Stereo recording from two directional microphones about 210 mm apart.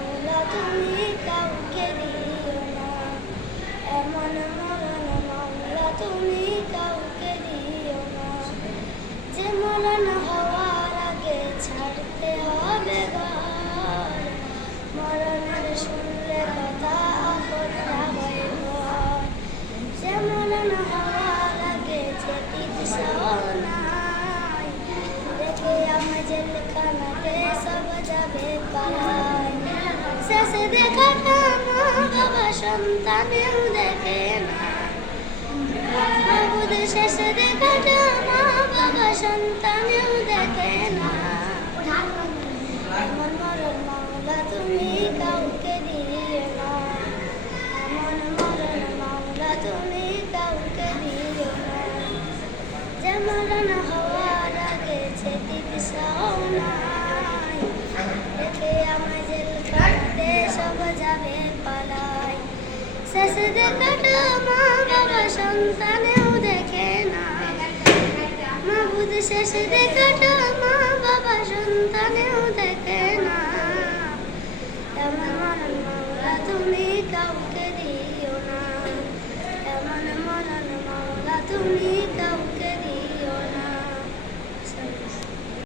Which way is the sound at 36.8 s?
20° right (ahead or behind).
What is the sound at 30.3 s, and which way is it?
Music, 20° right (ahead or behind).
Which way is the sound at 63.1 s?
20° right (ahead or behind).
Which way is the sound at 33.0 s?
20° right (ahead or behind).